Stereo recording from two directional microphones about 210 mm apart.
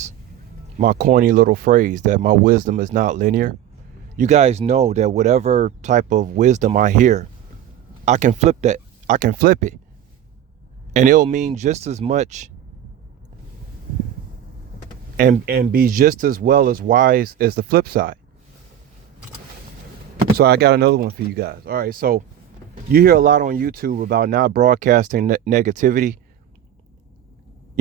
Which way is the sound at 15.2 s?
45° right (ahead or behind).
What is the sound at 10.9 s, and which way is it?
Speech, 35° right (ahead or behind).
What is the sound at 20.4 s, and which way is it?
Speech, 50° right (ahead or behind).